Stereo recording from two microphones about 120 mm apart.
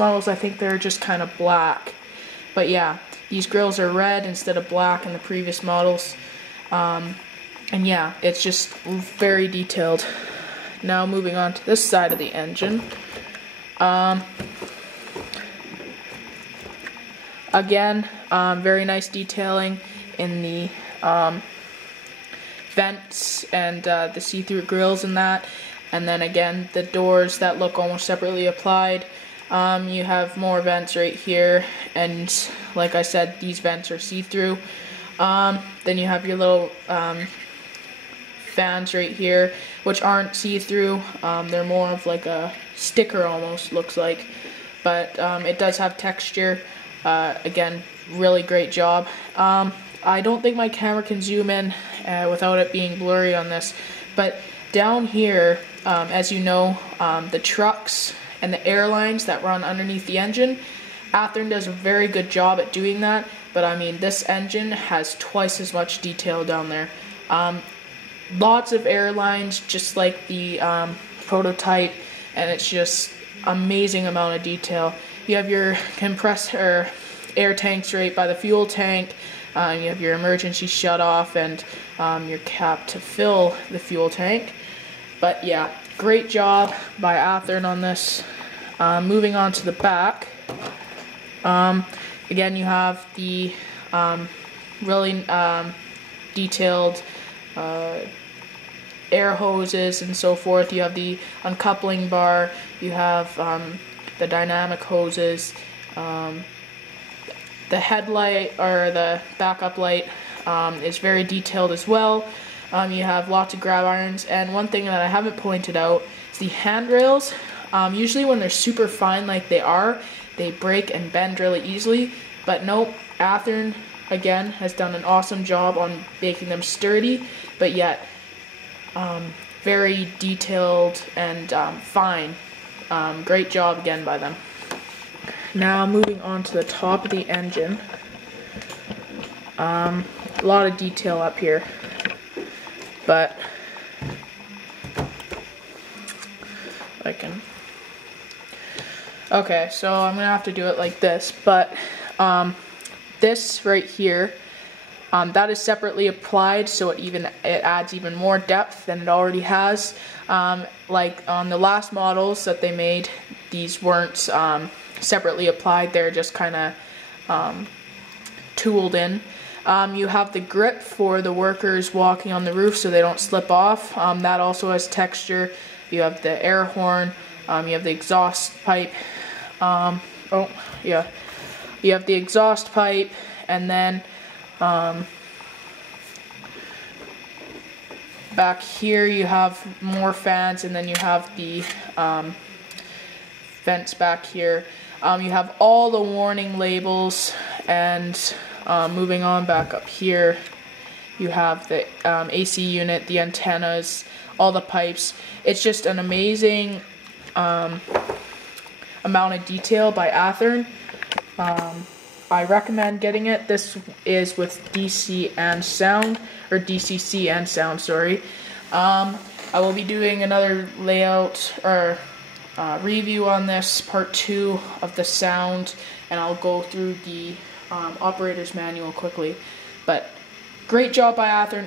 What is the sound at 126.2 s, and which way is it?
Speech, 25° right (ahead or behind).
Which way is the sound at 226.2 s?
55° right (ahead or behind).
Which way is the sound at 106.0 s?
40° right (ahead or behind).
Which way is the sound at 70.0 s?
25° right (ahead or behind).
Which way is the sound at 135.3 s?
20° right (ahead or behind).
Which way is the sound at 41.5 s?
30° right (ahead or behind).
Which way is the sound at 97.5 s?
40° right (ahead or behind).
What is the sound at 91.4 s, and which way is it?
Speech, 20° right (ahead or behind).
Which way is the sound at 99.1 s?
25° right (ahead or behind).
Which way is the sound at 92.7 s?
25° right (ahead or behind).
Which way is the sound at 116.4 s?
25° right (ahead or behind).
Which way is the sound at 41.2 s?
40° right (ahead or behind).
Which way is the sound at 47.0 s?
25° right (ahead or behind).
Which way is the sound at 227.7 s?
45° right (ahead or behind).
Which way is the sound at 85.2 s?
25° right (ahead or behind).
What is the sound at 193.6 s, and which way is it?
Speech, 25° right (ahead or behind).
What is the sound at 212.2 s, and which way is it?
Speech, 20° right (ahead or behind).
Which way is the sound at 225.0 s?
25° right (ahead or behind).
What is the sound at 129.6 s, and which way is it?
Speech, 25° right (ahead or behind).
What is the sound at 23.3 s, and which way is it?
Speech, 25° right (ahead or behind).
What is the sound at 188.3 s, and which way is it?
Speech, 25° right (ahead or behind).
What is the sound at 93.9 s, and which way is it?
Speech, 35° right (ahead or behind).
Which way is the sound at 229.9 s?
25° right (ahead or behind).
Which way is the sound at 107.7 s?
25° right (ahead or behind).